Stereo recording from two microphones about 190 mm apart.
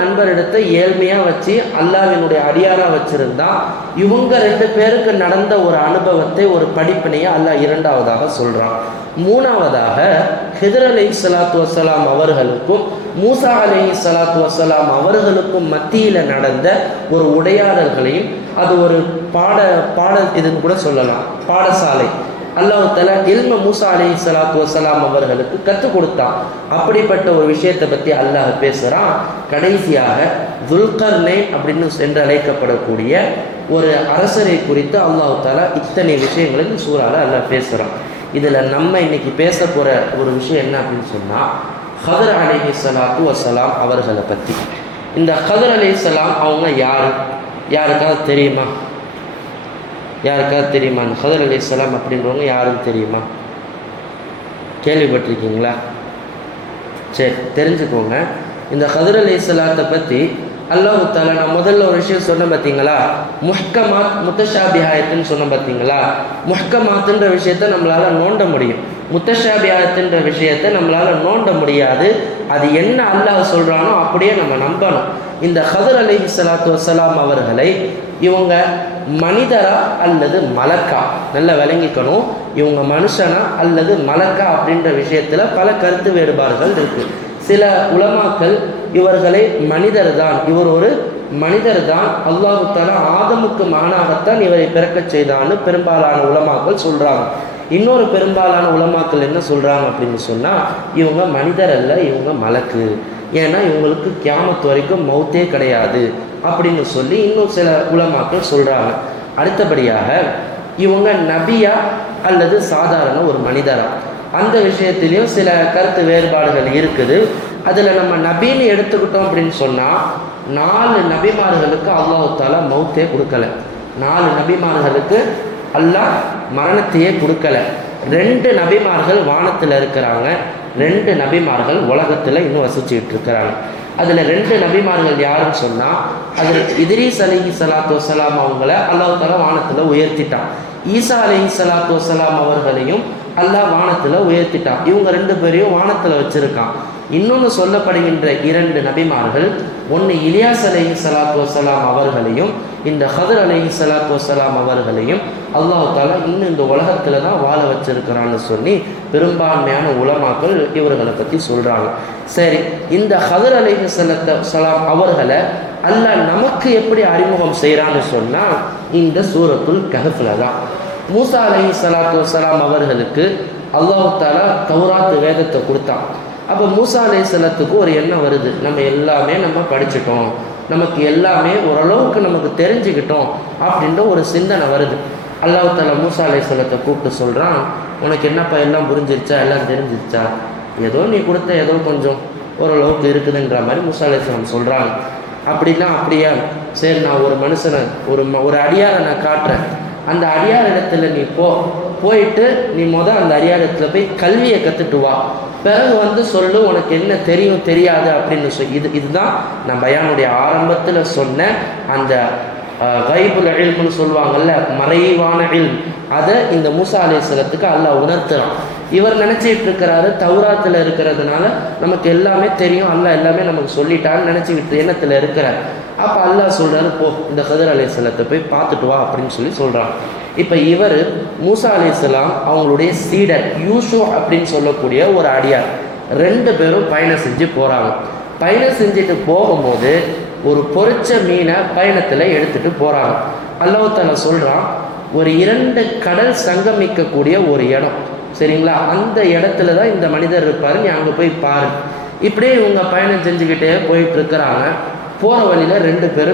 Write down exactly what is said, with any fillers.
நண்பரிடத்தை ஏழ்மையாக வச்சு அல்லாஹ்வினுடைய அடியாராக வச்சிருந்தா இவங்க ரெண்டு பேருக்கு நடந்த ஒரு அனுபவத்தை ஒரு படிப்பினையை அல்லாஹ் இரண்டாவதாக சொல்கிறான். மூணாவதாக ஹிதர் அலைஹிஸ்ஸலாத்து வஸ்ஸலாம் அவர்களுக்கும் மூசா அலைஹிஸ்ஸலாத்து வஸ்ஸலாம் அவர்களுக்கும் மத்தியில் நடந்த ஒரு உரையாடல்களையும், அது ஒரு பாட பாட இதுன்னு கூட சொல்லலாம், பாடசாலை. அல்லாஹ் தஆலா இல்ம மூசா அலைஹிஸ்ஸலாத்து வஸ்ஸலாம் அவர்களுக்கு கற்றுக் கொடுத்தான். அப்படிப்பட்ட ஒரு விஷயத்தை பற்றி அல்லாஹ் பேசுகிறான். கடைசியாக துல்கர்னைன் அப்படின்னு சென்று அழைக்கப்படக்கூடிய ஒரு அரசரை குறித்து அல்லாஹ் தஆலா இத்தனை விஷயங்களுக்கு சூறால அல்லாஹ் பேசுகிறான். இதில் நம்ம இன்னைக்கு பேச போகிற ஒரு விஷயம் என்ன அப்படின்னு சொன்னால், ஹதர் அலைஹிஸ்ஸலாத்து வஸ்ஸலாம் அவர்களை பற்றி. இந்த ஹதர் அலைஹிஸ்ஸலாம் அவங்க யார்? யாருக்காவது தெரியுமா? யாருக்காவது தெரியுமா? ஹதர் அலைஹிஸ்ஸலாம் அப்படின்றவங்க யாருன்னு தெரியுமா? கேள்விப்பட்டிருக்கீங்களா? சரி, தெரிஞ்சுக்கோங்க. இந்த ஹதர் அலைஹிஸ்ஸலாத்தை பற்றி அல்லாஹ் தஆலா, நான் முதல்ல ஒரு விஷயம் சொன்னேன் பார்த்தீங்களா, முஹ்கமாத் முத்தஷாபிஹாயத்துன்னு சொன்னேன் பார்த்தீங்களா. முஹ்கமாத்துன்ற விஷயத்தை நம்மளால் நோண்ட முடியும், முத்தஷாபிஹாயத்துன்ற விஷயத்தை நம்மளால் நோண்ட முடியாது. அது என்ன அல்லாஹ் சொல்கிறானோ அப்படியே நம்ம நம்பணும். இந்த ஹதர் அலைஹிஸ்ஸலாத்து வஸ்ஸலாம் அவர்களை இவங்க மனிதரா அல்லது மலக்கா, நல்லா விளங்கிக்கணும். இவங்க மனுஷனா அல்லது மலக்கா அப்படின்ற விஷயத்தில் பல கருத்து வேறுபாடுகள் இருக்குது. சில உலமாக்கள் இவர்களை மனிதர் தான், இவர் ஒரு மனிதர் தான், அல்லாஹ் தஆலா ஆதமுக்கு மகனாகத்தான் இவரை பிறக்கச் செய்தான்னு பெரும்பாலான உலமாக்கள் சொல்கிறாங்க. இன்னொரு பெரும்பாலான உலமாக்கள் என்ன சொல்கிறாங்க அப்படின்னு சொன்னால், இவங்க மனிதர் அல்ல, இவங்க மலக்கு, ஏன்னா இவங்களுக்கு கியாமத் வரைக்கும் மௌத்தே கிடையாது அப்படின்னு சொல்லி இன்னும் சில உலமாக்கள் சொல்கிறாங்க. அடுத்தபடியாக இவங்க நபியா அல்லது சாதாரண ஒரு மனிதரா, அந்த விஷயத்திலையும் சில கருத்து வேறுபாடுகள் இருக்குது. அதில் நம்ம நபின்னு எடுத்துக்கிட்டோம் அப்படின்னு சொன்னால், நாலு நபிமார்களுக்கு அல்லாஹ் தஆலா மௌத்தே கொடுக்கல. நாலு நபிமார்களுக்கு அல்லாஹ் மரணத்தையே கொடுக்கல. ரெண்டு நபிமார்கள் வானத்தில் இருக்கிறாங்க, ரெண்டு நபிமார்கள் உலகத்தில் இன்னும் வசிச்சுக்கிட்டு இருக்கிறாங்க. அதில் ரெண்டு நபிமார்கள் யாருன்னு சொன்னால், அதில் இத்ரீஸ் அலைஹிஸ்ஸலாத்து வஸ்ஸலாம் அவங்கள அல்லாஹ் தஆலா வானத்தில் உயர்த்திட்டான். ஈசா அலைஹிஸ்ஸலாத்து வஸ்ஸலாம் அவர்களையும் அல்லாஹ் வானத்தில் உயர்த்திட்டான். இவங்க ரெண்டு பேரையும் வானத்தில் வச்சுருக்கான். இன்னொன்று சொல்லப்படுகின்ற இரண்டு நபிமார்கள், ஒன்று இலியாஸ் அலைஹிஸ்ஸலாத்து வஸ்ஸலாம் அவர்களையும் இந்த ஹதர் அலைஹிஸ்ஸலாத்து வஸ்ஸலாம் அவர்களையும் அல்லாஹ் தஆலா இன்னும் இந்த உலகத்தில் தான் வாழ வச்சிருக்கிறான்னு சொல்லி பெரும்பான்மையான உலமாக்கள் இவர்களை பற்றி சொல்கிறாங்க. சரி, இந்த ஹதர் அலைஹிஸ்ஸலாத்து வஸ்ஸலாம் அவர்களை அல்லாஹ் நமக்கு எப்படி அறிமுகம் செய்கிறான்னு சொன்னால், இந்த சூரத்துல் கஹ்ஃப்ல தான். மூசா அலைஹிஸ்ஸலாத்து வஸ்ஸலாம் அவர்களுக்கு அல்லாஹ் தஆலா தௌராத் வேதத்தை கொடுத்தான். அப்போ மூசா அலைஹிஸ்ஸலாத்துக்கு ஒரு எண்ணம் வருது, நம்ம எல்லாமே நம்ம படிச்சுட்டோம், நமக்கு எல்லாமே ஓரளவுக்கு நமக்கு தெரிஞ்சுக்கிட்டோம் அப்படின்ற ஒரு சிந்தனை வருது. அல்லாஹ் தஆலா மூசா அலைஹிஸ்ஸலாத்தை கூப்பிட்டு சொல்கிறான், உனக்கு என்னப்பா எல்லாம் புரிஞ்சிருச்சா, எல்லாம் தெரிஞ்சிருச்சா? ஏதோ நீ கொடுத்த ஏதோ கொஞ்சம் ஓரளவுக்கு இருக்குதுன்ற மாதிரி மூசா அலைஹிஸ்ஸலாம் சொல்கிறாங்க. அப்படின்னா அப்படியா, சரி, நான் ஒரு மனுஷனை ஒரு ஒரு அடியாரை நான் காட்டுறேன், அந்த அடியார் இடத்துல நீ போ, போயிட்டு நீ மொதல் அந்த அடியார் இடத்துல போய் கல்வியை கற்றுட்டு வா, பிறகு வந்து சொல்லு உனக்கு என்ன தெரியும் தெரியாது அப்படின்னு சொல்லி. இது இதுதான் நான் பயானுடைய ஆரம்பத்தில் சொன்ன அந்த கைபுல் இல்முன்னு சொல்லுவாங்கள்ல, மறைவான இல்ம், அதை இந்த மூசா அலைஹிஸ்ஸலாத்துக்கு அல்லாஹ் உணர்த்துறான். இவர் நினச்சிக்கிட்டு இருக்கிறாரு தௌராத்தில் இருக்கிறதுனால நமக்கு எல்லாமே தெரியும், அல்லாஹ் எல்லாமே நமக்கு சொல்லிட்டான்னு நினச்சிக்கிட்டு எண்ணத்தில் இருக்கிறார். அப்போ அல்லாஹ் சொல்கிறாரு, போ இந்த ஹதர் அலைஹிஸ்ஸலாத்தை போய் பார்த்துட்டு வா அப்படின்னு சொல்லி சொல்கிறான். இப்போ இவர் மூசா அலைஹிஸ்ஸலாம் அவங்களுடைய சீடர் யூஷு அப்படின்னு சொல்லக்கூடிய ஒரு அடியார், ரெண்டு பேரும் பயணம் செஞ்சு போகிறாங்க. பயணம் செஞ்சுட்டு போகும்போது ஒரு பொரிச்ச மீனை பயணத்தில் எடுத்துகிட்டு போகிறாங்க. அல்லாஹ் தஆலா சொல்கிறான், ஒரு இரண்டு கடல் சங்கமிக்கக்கூடிய ஒரு இடம், சரிங்களா, அந்த இடத்துல தான் இந்த மனிதர் இருப்பார், நீ அங்கே போய் பாரு. இப்படியே இவங்க பயணம் செஞ்சுக்கிட்டே போயிட்டு இருக்கிறாங்க. போகிற வழியில் ரெண்டு பேரும்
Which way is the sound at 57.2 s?
55° left (ahead or behind).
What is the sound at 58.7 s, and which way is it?
A man's voice, 60° left (ahead or behind).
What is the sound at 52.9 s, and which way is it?
A man's voice, 65° left (ahead or behind).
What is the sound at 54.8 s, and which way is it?
A man's voice, 70° left (ahead or behind).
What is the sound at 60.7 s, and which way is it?
A man's voice, 55° left (ahead or behind).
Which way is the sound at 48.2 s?
70° left (ahead or behind).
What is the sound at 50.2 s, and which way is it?
A man's voice, 55° left (ahead or behind).